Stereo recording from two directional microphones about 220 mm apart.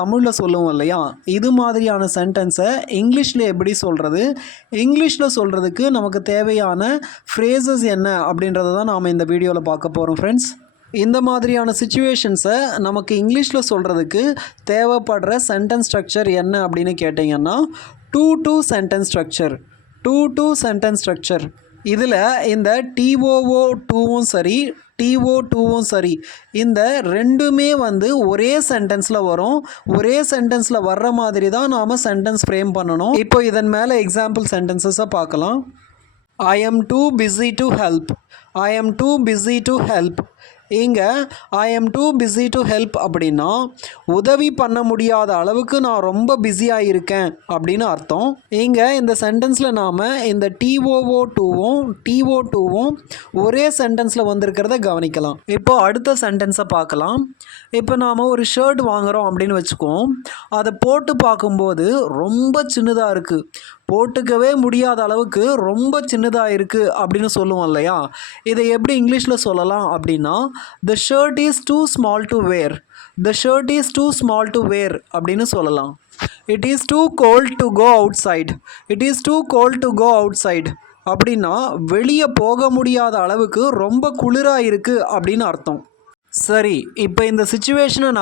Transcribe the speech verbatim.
தமிழில் சொல்லுவோம் இல்லையா, இது மாதிரியான சென்டென்ஸை இங்கிலீஷில் எப்படி சொல்கிறது, இங்கிலீஷில் சொல்கிறதுக்கு நமக்கு தேவையான ஃப்ரேசஸ் என்ன அப்படின்றத தான் நாம் இந்த வீடியோவில் பார்க்க போகிறோம் ஃப்ரெண்ட்ஸ். இந்த மாதிரியான சிச்சுவேஷன்ஸை நமக்கு இங்கிலீஷில் சொல்கிறதுக்கு தேவைப்படுற சென்டென்ஸ் ஸ்ட்ரக்சர் என்ன அப்படின்னு கேட்டிங்கன்னா two two sentence structure. Two two sentence structure இதில் இந்த டிஓஓ டூவும் சரி டிஓ டூவும் சரி இந்த ரெண்டுமே வந்து ஒரே சென்டென்ஸில் வரும். ஒரே சென்டென்ஸில் வர்ற மாதிரி தான் நாம் சென்டென்ஸ் ஃப்ரேம் பண்ணணும். இப்போ இதன் மேலே எக்ஸாம்பிள் சென்டென்சஸை பார்க்கலாம். I am two busy to help. I am two busy to help. இங்கே I am two busy to help அப்படின்னா உதவி பண்ண முடியாத அளவுக்கு நான் ரொம்ப பிஸியாக இருக்கேன் அப்படின்னு அர்த்தம். இங்கே இந்த சென்டென்ஸில் நாம் இந்த டிஓஓ டூவும் டிஓ டூவும் ஒரே சென்டென்ஸில் வந்திருக்கிறத கவனிக்கலாம். இப்போ அடுத்த சென்டென்ஸை பார்க்கலாம். இப்போ நாம் ஒரு ஷர்ட் வாங்குகிறோம் அப்படின்னு வச்சுக்குவோம். அதை போட்டு பார்க்கும்போது ரொம்ப சின்னதாக இருக்குது, போட்டுக்கவே முடியாத அளவுக்கு ரொம்ப சின்னதாக இருக்குது அப்படின்னு சொல்லுவோம் இல்லையா. இதை எப்படி இங்கிலீஷில் சொல்லலாம் அப்படின்னா the shirt is too small to wear. the shirt is too small to wear அப்படின்னு சொல்லலாம். it is too cold to go outside. it is too cold to go outside அப்படின்னா வெளியே போக முடியாத அளவுக்கு ரொம்ப குளிராக இருக்குது அப்படின்னு அர்த்தம். சரி, இப்போ இந்த சிச்சுவேஷனை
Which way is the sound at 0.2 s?
35° left (ahead or behind).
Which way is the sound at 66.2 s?
40° left (ahead or behind).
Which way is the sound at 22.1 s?
40° left (ahead or behind).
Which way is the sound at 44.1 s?
40° left (ahead or behind).